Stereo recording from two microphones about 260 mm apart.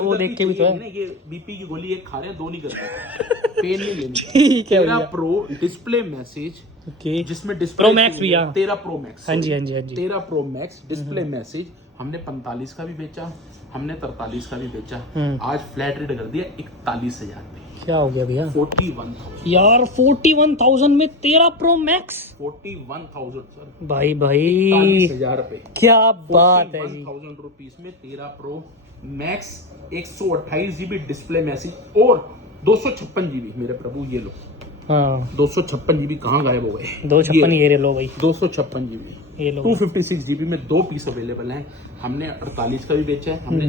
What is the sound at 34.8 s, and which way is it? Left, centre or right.
Speech, right.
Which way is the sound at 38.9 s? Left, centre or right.
Centre.